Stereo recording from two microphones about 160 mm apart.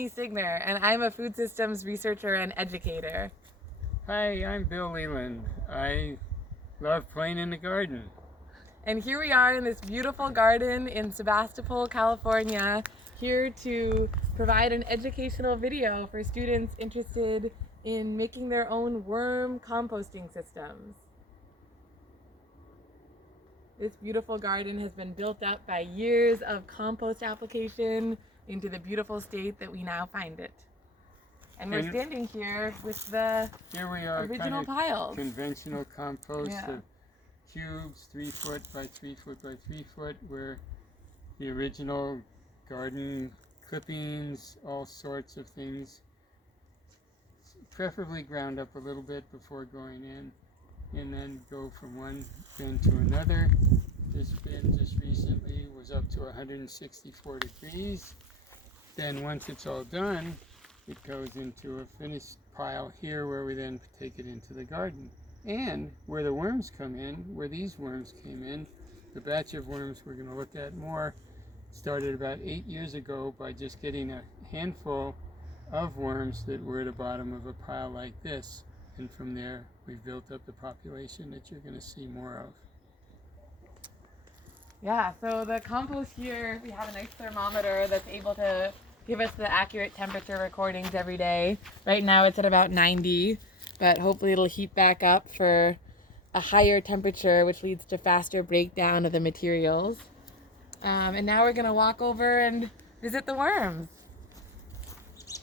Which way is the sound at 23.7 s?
20° right (ahead or behind).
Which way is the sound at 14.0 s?
60° right (ahead or behind).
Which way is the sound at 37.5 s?
20° left (ahead or behind).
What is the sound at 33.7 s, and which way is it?
Speech, 15° left (ahead or behind).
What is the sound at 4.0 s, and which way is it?
Speech, 15° left (ahead or behind).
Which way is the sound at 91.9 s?
30° left (ahead or behind).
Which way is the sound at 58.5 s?
20° left (ahead or behind).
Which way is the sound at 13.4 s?
45° right (ahead or behind).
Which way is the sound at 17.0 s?
30° right (ahead or behind).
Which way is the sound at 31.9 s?
15° right (ahead or behind).